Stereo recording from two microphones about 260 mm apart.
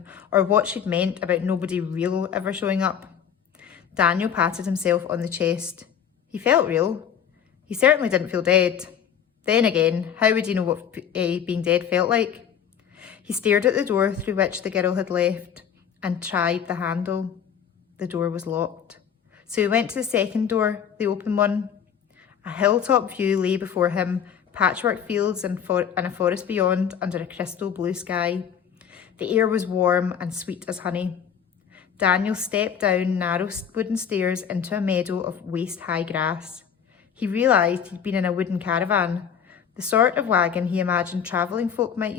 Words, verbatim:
or what she'd meant about nobody real ever showing up. Daniel patted himself on the chest. He felt real. He certainly didn't feel dead. Then again, how would he know what uh, being dead felt like? He stared at the door through which the girl had left and tried the handle. The door was locked. So he went to the second door, the open one. A hilltop view lay before him, patchwork fields and, for and a forest beyond under a crystal blue sky. The air was warm and sweet as honey. Daniel stepped down narrow wooden stairs into a meadow of waist-high grass. He realised he'd been in a wooden caravan, the sort of wagon he imagined travelling folk might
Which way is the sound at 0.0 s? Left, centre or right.
Centre.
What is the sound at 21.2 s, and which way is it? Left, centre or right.
Speech, centre.